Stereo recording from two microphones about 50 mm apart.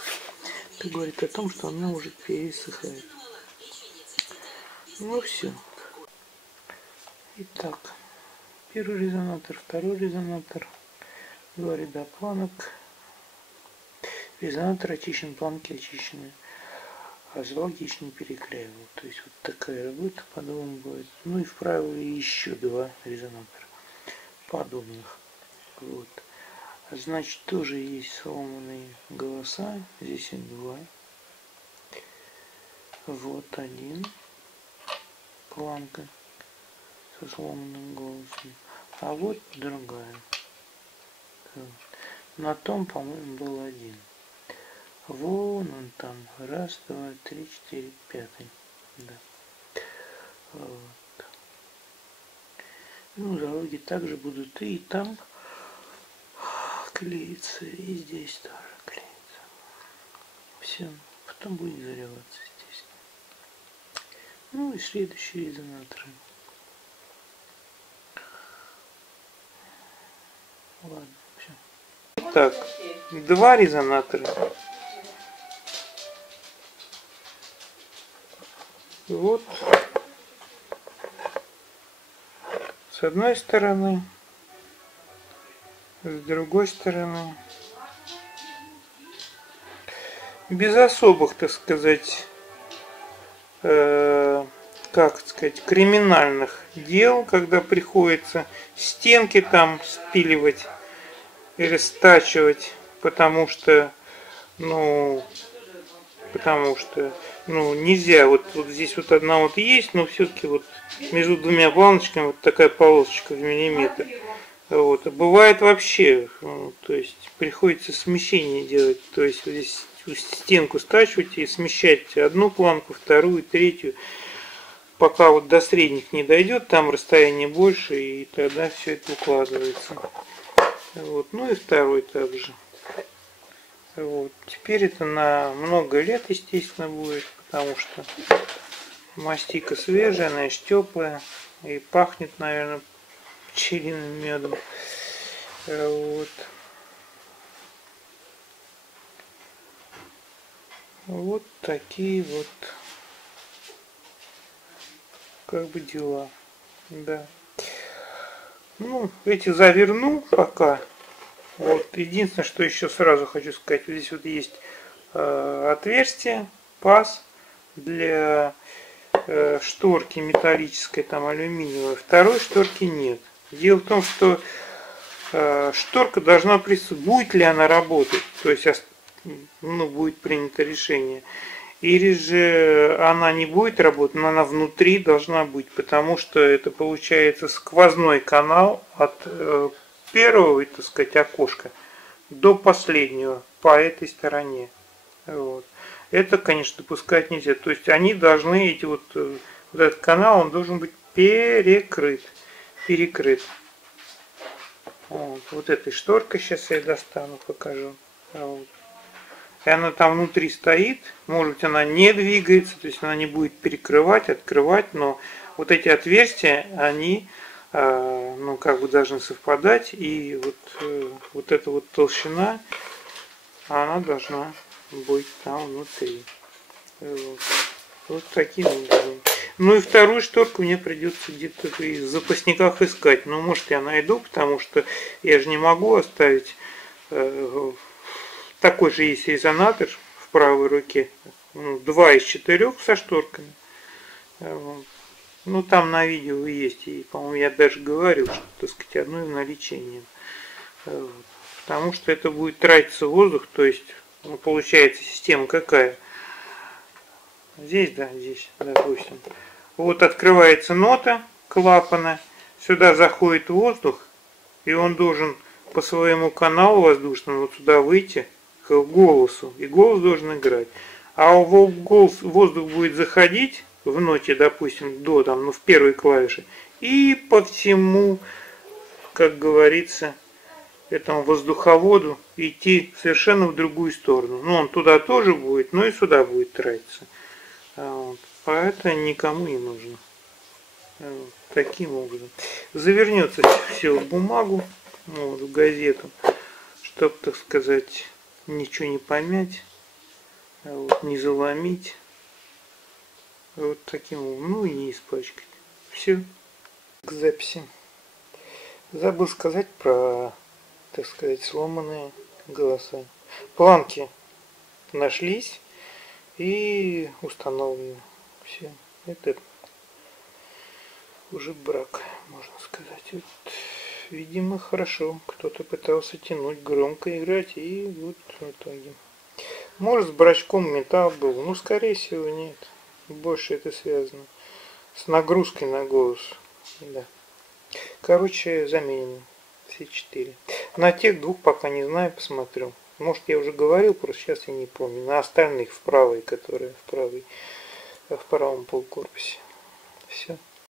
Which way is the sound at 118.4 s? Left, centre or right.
Left.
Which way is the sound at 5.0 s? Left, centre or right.
Left.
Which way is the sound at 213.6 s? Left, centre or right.
Left.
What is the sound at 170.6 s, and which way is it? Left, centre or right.
Speech, left.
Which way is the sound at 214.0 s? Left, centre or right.
Left.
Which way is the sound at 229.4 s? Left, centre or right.
Left.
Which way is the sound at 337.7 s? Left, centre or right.
Left.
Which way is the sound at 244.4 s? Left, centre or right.
Left.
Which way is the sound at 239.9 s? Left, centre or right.
Left.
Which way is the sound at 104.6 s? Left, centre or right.
Left.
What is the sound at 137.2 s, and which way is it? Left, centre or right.
Speech, centre.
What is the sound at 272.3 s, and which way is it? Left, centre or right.
Speech, left.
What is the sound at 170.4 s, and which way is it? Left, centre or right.
Speech, left.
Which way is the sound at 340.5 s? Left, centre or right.
Left.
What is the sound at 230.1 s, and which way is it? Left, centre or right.
Speech, left.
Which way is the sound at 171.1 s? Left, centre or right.
Left.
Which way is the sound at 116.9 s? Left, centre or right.
Left.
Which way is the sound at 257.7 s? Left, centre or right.
Left.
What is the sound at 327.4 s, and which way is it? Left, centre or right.
Speech, left.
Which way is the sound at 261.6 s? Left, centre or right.
Left.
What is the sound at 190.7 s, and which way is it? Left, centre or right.
Speech, left.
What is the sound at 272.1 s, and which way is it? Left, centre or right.
Speech, left.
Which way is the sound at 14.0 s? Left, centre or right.
Left.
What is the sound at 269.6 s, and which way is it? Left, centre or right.
Speech, left.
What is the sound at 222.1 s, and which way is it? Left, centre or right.
Speech, left.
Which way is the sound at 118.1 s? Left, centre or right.
Left.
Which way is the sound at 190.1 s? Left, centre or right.
Left.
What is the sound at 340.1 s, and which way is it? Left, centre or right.
Speech, left.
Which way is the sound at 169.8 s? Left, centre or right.
Left.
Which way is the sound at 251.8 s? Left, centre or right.
Left.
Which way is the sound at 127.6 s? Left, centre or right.
Left.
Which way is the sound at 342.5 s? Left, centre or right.
Left.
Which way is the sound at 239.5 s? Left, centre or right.
Left.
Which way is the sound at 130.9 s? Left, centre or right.
Left.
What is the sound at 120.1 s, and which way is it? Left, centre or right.
Speech, left.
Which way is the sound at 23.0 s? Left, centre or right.
Left.